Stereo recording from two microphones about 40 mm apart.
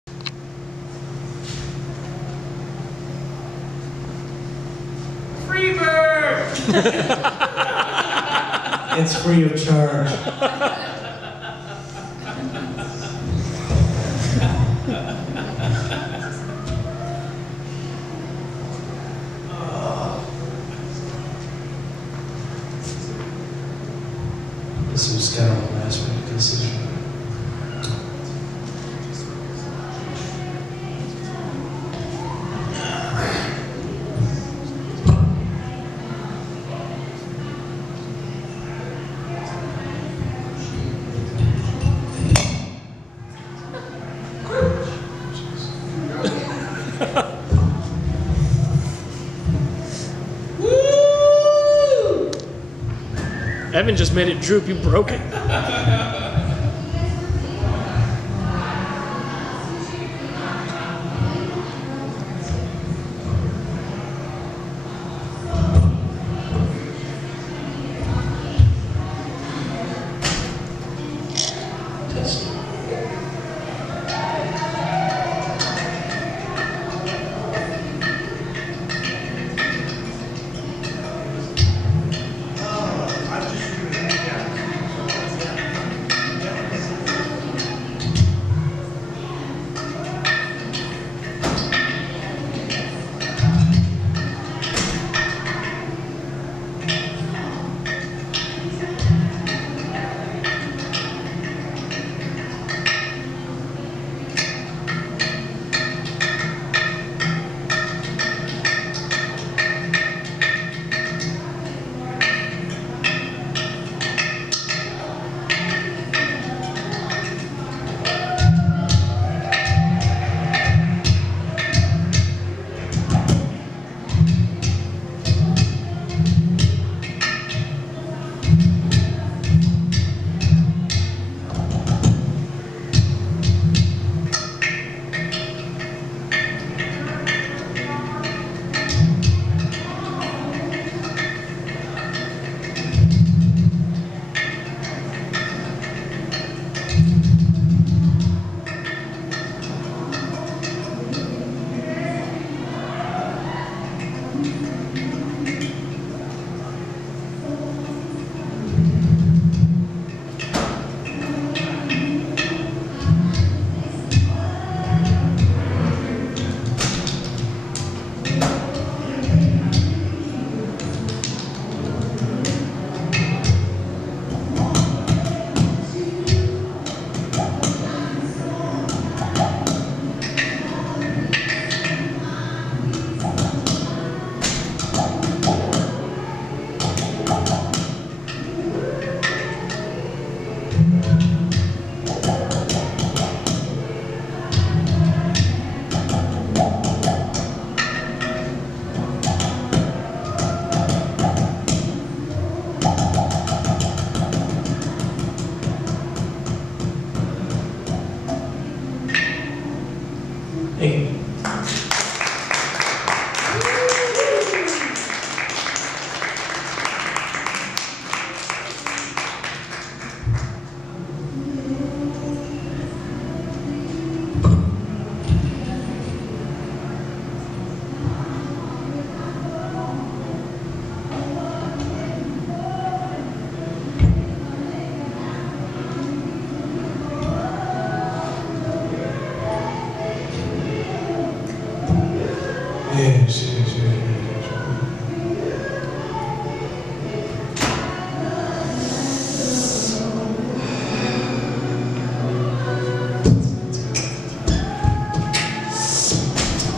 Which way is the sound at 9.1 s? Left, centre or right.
Centre.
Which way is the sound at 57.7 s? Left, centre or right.
Centre.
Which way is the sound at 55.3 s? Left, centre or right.
Centre.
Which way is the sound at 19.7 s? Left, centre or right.
Centre.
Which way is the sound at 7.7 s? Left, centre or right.
Centre.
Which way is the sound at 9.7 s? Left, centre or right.
Centre.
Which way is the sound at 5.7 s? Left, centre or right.
Left.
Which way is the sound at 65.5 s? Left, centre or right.
Centre.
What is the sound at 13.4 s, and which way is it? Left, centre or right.
Vehicle, centre.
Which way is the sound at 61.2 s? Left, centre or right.
Centre.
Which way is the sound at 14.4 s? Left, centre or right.
Centre.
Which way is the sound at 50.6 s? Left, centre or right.
Left.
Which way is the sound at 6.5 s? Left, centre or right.
Centre.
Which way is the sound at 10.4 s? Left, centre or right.
Centre.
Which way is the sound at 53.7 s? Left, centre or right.
Centre.